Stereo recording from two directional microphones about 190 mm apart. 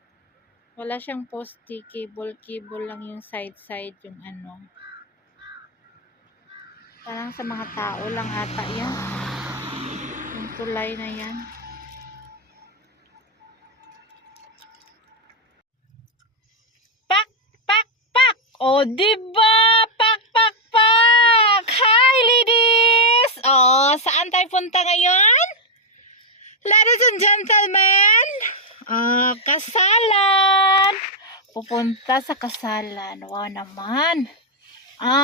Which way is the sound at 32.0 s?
20° left (ahead or behind).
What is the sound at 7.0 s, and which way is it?
Speech, 15° left (ahead or behind).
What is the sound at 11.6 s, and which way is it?
Music, 50° right (ahead or behind).